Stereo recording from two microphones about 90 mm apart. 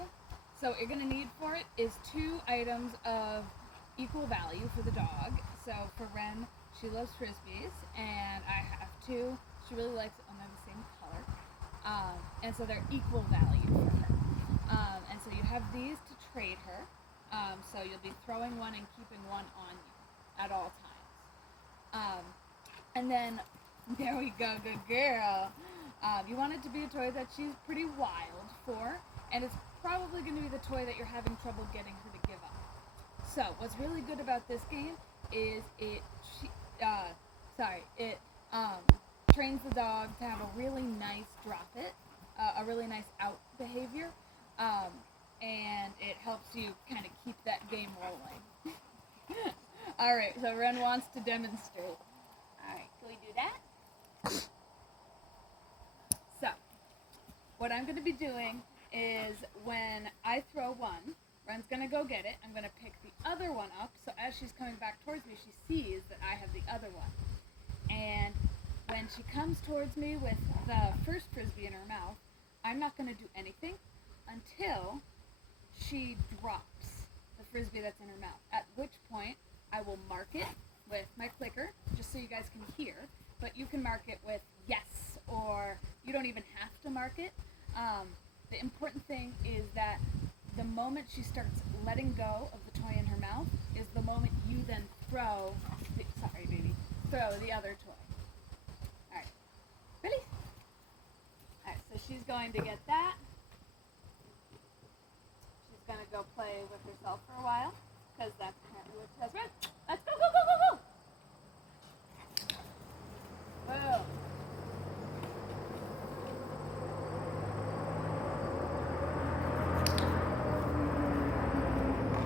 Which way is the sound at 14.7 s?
50° right (ahead or behind).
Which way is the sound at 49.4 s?
45° right (ahead or behind).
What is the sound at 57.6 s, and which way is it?
Speech, 30° right (ahead or behind).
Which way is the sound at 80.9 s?
45° right (ahead or behind).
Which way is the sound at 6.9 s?
45° right (ahead or behind).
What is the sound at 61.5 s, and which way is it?
Speech, 30° right (ahead or behind).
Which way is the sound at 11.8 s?
50° right (ahead or behind).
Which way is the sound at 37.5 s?
45° right (ahead or behind).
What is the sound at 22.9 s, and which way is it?
Speech, 45° right (ahead or behind).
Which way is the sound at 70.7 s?
35° right (ahead or behind).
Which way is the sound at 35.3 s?
45° right (ahead or behind).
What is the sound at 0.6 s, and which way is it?
Speech, 55° right (ahead or behind).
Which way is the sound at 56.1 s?
60° left (ahead or behind).